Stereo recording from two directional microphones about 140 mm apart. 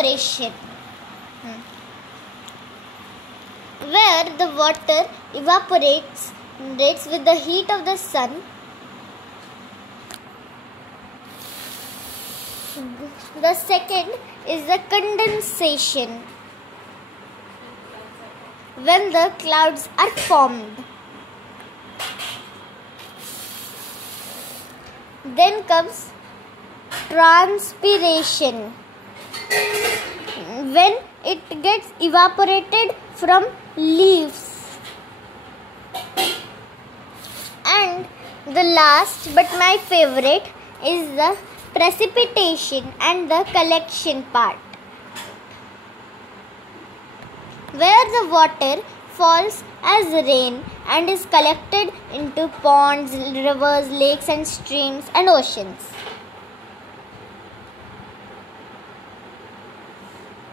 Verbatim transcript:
evaporation, where the water evaporates with the heat of the sun. The second is the condensation, when the clouds are formed. Then comes transpiration, when it gets evaporated from leaves. And the last but my favorite is the precipitation and the collection part, where the water falls as rain and is collected into ponds, rivers, lakes and streams and oceans.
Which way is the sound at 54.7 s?
90° left.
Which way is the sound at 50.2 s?
90° left.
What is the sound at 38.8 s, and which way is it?
A child's voice, 15° left (ahead or behind).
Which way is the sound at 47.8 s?
20° left (ahead or behind).